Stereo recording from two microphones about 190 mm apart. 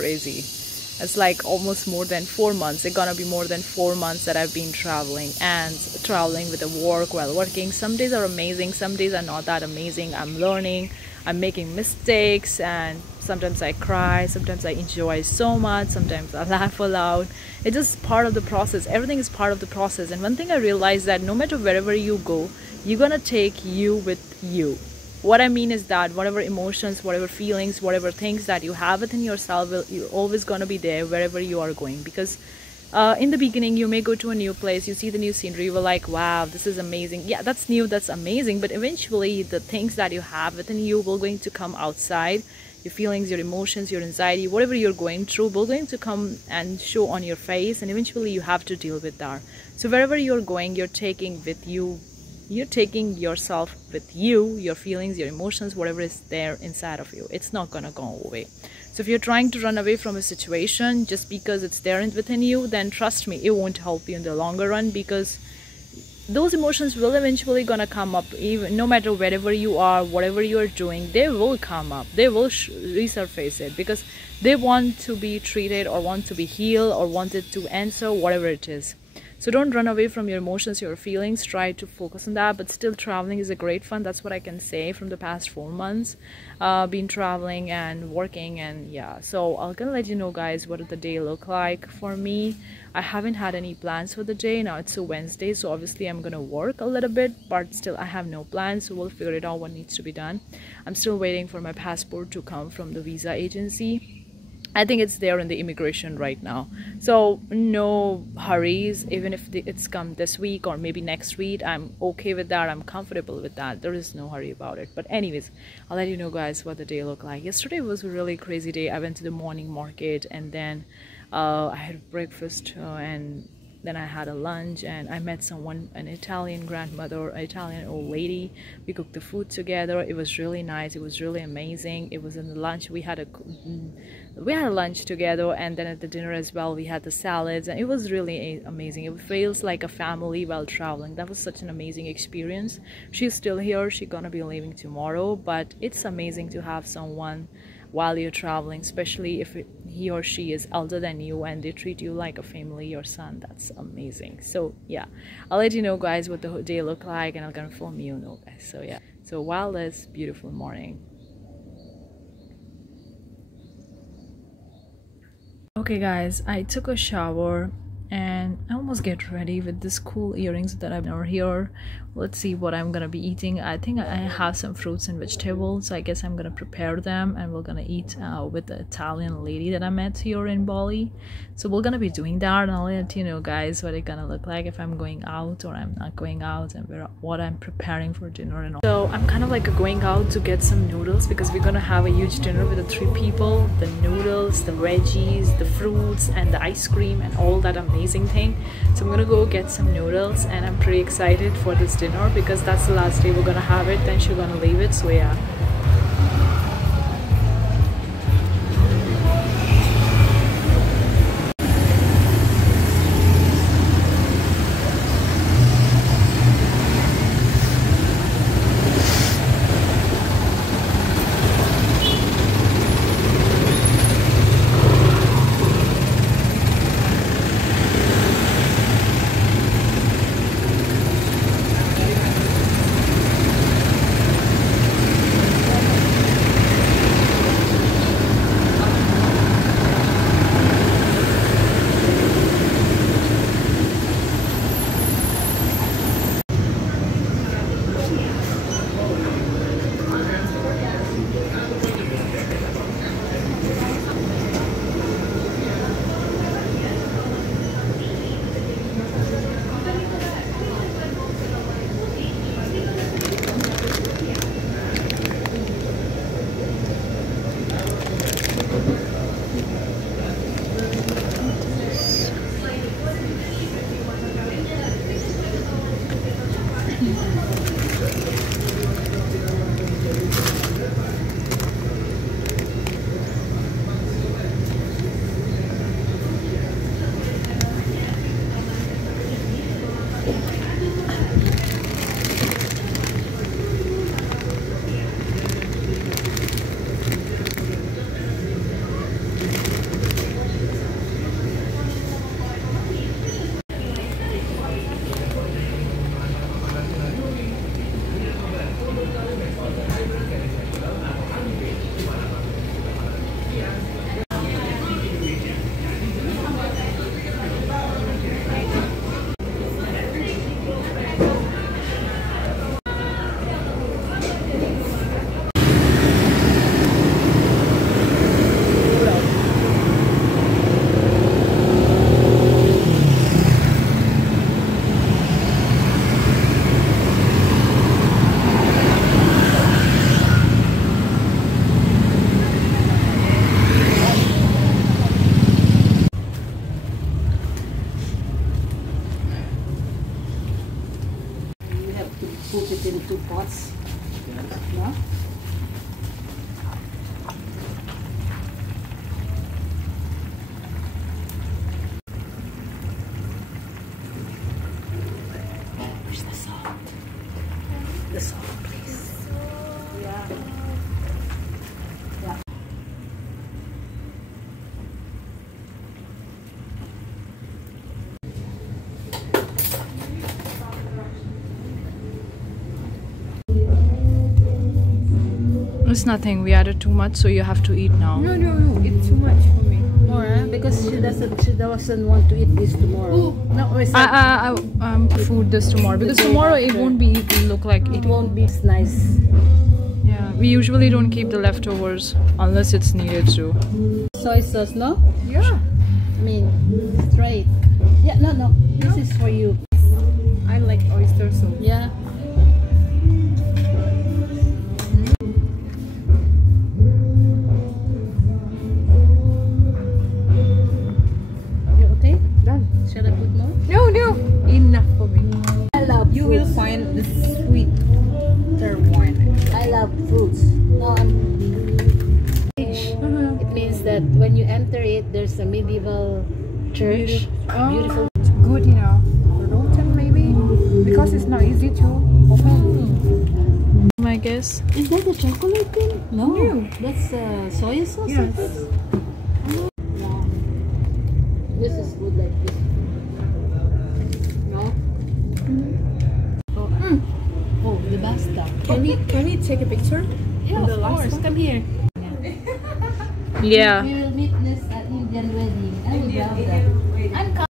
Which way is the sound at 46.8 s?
10° right (ahead or behind).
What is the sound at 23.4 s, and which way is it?
Speech, 5° right (ahead or behind).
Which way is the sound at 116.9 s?
5° right (ahead or behind).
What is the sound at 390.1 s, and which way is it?
Speech, centre (ahead or behind).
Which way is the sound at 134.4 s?
10° right (ahead or behind).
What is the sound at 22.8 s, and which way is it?
Speech, 10° right (ahead or behind).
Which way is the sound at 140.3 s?
5° right (ahead or behind).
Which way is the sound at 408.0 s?
30° right (ahead or behind).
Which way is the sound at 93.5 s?
5° right (ahead or behind).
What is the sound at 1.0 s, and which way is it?
Cricket, 5° right (ahead or behind).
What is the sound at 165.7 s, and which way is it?
Speech, 5° right (ahead or behind).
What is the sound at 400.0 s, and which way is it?
Speech, 5° right (ahead or behind).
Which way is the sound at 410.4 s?
65° right (ahead or behind).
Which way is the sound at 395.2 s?
15° right (ahead or behind).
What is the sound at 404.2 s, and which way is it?
A woman's voice, 25° right (ahead or behind).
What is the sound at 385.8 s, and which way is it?
Speech, centre (ahead or behind).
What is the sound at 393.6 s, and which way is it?
Speech, 5° right (ahead or behind).